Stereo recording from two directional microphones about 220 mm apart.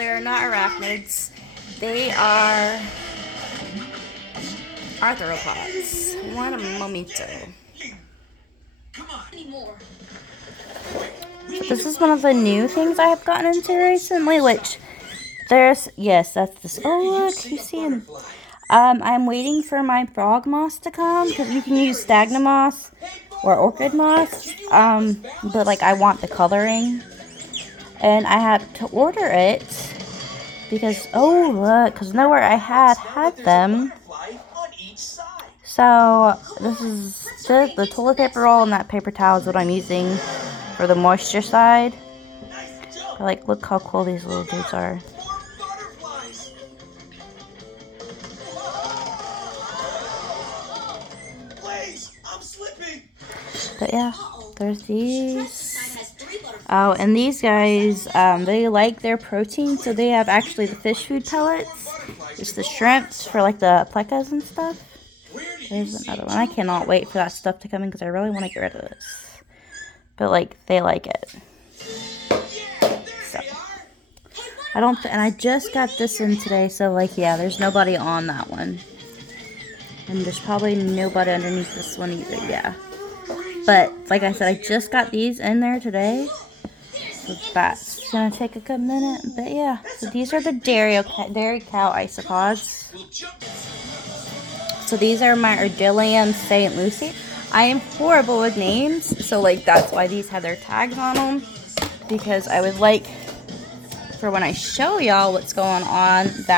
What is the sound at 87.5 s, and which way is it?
Speech, 5° left (ahead or behind).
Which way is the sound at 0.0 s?
15° left (ahead or behind).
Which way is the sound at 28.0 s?
10° right (ahead or behind).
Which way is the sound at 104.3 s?
Centre (ahead or behind).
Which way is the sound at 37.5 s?
20° left (ahead or behind).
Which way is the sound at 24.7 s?
10° right (ahead or behind).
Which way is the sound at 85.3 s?
5° left (ahead or behind).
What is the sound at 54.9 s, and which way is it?
Speech, 5° right (ahead or behind).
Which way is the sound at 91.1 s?
15° left (ahead or behind).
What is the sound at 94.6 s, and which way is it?
Speech, 15° left (ahead or behind).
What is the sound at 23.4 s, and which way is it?
Speech, 15° right (ahead or behind).